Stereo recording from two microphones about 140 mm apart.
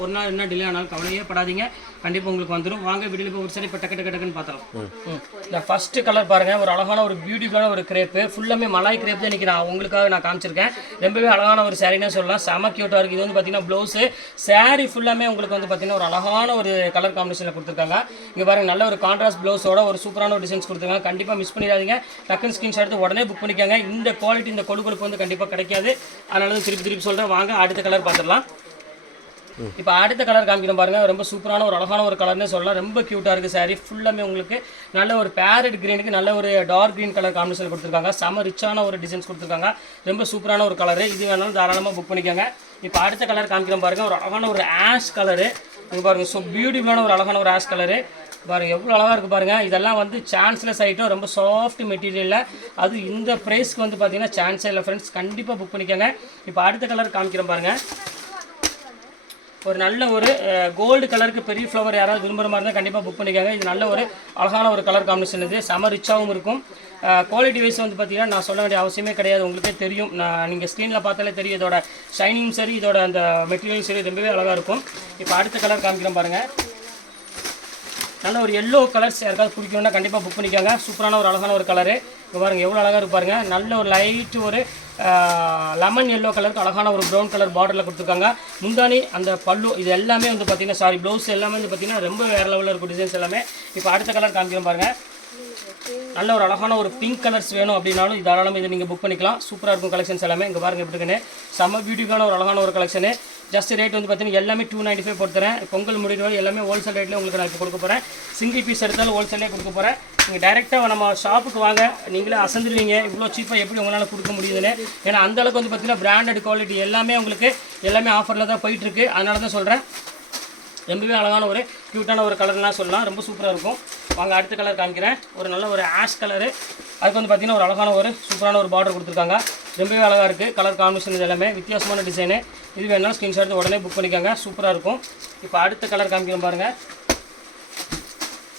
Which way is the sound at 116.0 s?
40° right (ahead or behind).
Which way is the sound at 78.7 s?
50° right (ahead or behind).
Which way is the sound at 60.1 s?
45° right (ahead or behind).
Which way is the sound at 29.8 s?
40° right (ahead or behind).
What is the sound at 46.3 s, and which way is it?
Speech, 40° right (ahead or behind).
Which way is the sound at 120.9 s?
40° right (ahead or behind).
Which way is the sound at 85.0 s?
40° right (ahead or behind).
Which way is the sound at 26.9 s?
45° right (ahead or behind).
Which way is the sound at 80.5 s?
40° right (ahead or behind).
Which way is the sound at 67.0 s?
40° right (ahead or behind).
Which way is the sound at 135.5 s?
45° right (ahead or behind).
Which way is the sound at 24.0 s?
40° right (ahead or behind).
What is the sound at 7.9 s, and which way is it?
Speech, 40° right (ahead or behind).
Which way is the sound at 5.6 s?
35° right (ahead or behind).